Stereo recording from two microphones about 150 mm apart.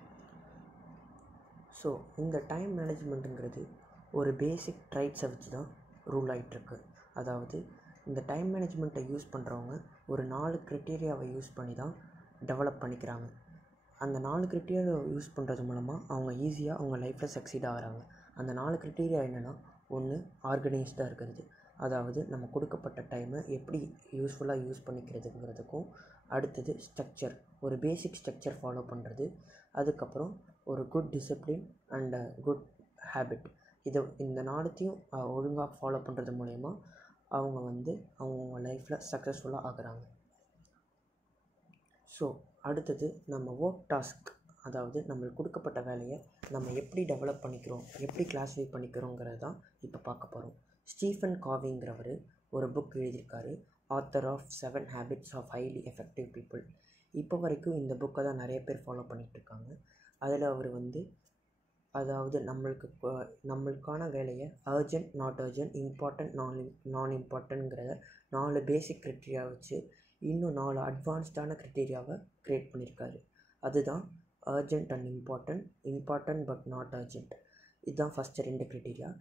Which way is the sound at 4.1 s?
10° right (ahead or behind).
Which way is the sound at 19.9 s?
5° right (ahead or behind).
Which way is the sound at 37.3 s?
15° right (ahead or behind).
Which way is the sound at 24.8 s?
5° right (ahead or behind).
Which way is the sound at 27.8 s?
15° left (ahead or behind).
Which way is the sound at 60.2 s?
20° right (ahead or behind).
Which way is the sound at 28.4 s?
5° right (ahead or behind).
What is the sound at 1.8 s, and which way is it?
Speech, 15° right (ahead or behind).